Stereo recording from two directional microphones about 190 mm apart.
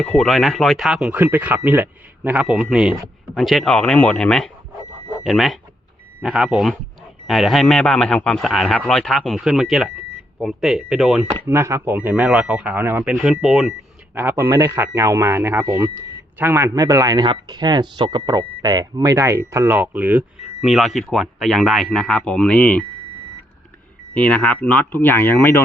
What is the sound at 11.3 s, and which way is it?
Speech, 15° right (ahead or behind).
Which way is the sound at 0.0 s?
5° left (ahead or behind).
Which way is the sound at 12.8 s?
10° right (ahead or behind).